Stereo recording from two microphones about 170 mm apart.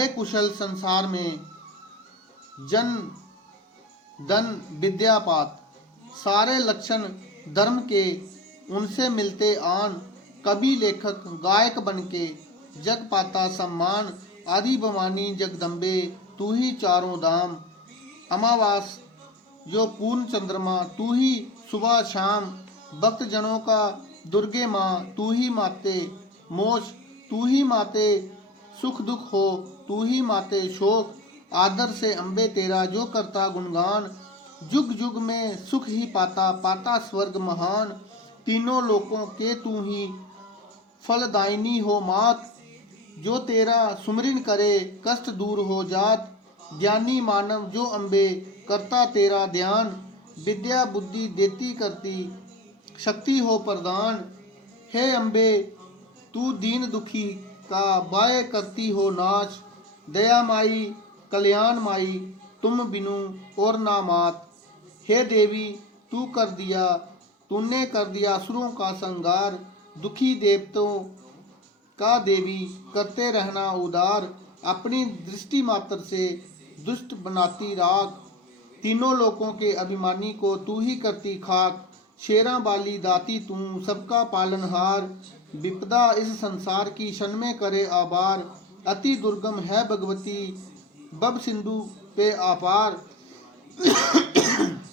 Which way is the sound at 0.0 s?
25° left (ahead or behind).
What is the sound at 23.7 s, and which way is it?
Speech, 25° left (ahead or behind).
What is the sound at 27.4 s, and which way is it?
Speech, 25° left (ahead or behind).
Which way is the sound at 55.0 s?
30° left (ahead or behind).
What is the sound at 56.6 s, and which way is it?
A man's voice, 30° left (ahead or behind).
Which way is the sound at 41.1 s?
25° left (ahead or behind).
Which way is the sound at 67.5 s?
30° left (ahead or behind).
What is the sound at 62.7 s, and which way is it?
A man's voice, 30° left (ahead or behind).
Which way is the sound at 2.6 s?
20° left (ahead or behind).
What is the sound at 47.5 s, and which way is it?
A man's voice, 25° left (ahead or behind).